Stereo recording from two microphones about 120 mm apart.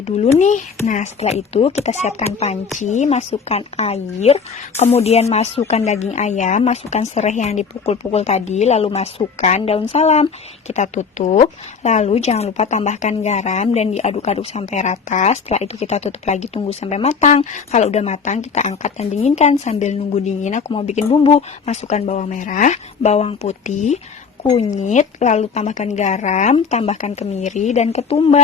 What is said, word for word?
dulu nih. Nah, setelah itu kita siapkan panci, masukkan air, kemudian masukkan daging ayam, masukkan serai yang dipukul-pukul tadi, lalu masukkan daun salam. Kita tutup, lalu jangan lupa tambahkan garam dan diaduk-aduk sampai rata. Setelah itu kita tutup lagi, tunggu sampai matang. Kalau udah matang, kita angkat dan dinginkan. Sambil nunggu dingin, aku mau bikin bumbu. Masukkan bawang merah, bawang putih, kunyit, lalu tambahkan garam, tambahkan kemiri dan ketumbar.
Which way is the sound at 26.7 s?
65° left (ahead or behind).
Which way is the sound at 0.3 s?
85° left.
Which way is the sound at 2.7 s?
80° left.